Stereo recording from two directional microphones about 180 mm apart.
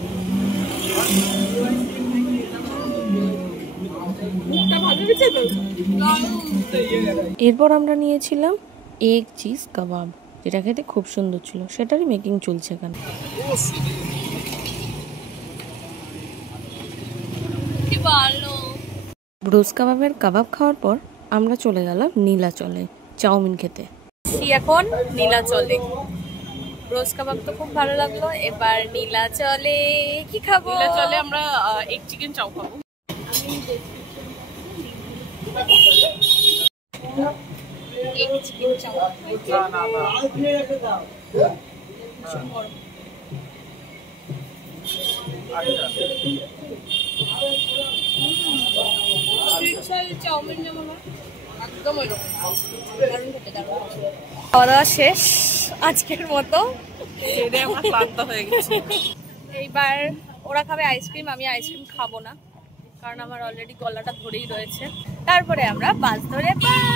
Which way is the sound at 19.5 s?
55° right (ahead or behind).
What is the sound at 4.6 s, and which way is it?
Smoke detector, 70° left (ahead or behind).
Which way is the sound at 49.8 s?
35° left (ahead or behind).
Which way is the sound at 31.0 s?
Centre (ahead or behind).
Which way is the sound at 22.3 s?
55° right (ahead or behind).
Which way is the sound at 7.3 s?
45° right (ahead or behind).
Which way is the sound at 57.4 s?
10° right (ahead or behind).